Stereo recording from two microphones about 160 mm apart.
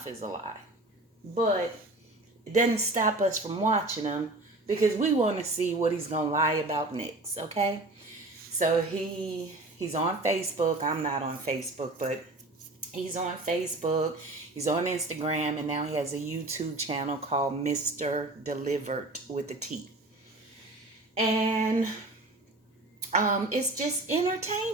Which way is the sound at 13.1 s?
50° right (ahead or behind).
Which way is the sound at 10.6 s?
50° right (ahead or behind).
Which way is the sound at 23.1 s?
50° right (ahead or behind).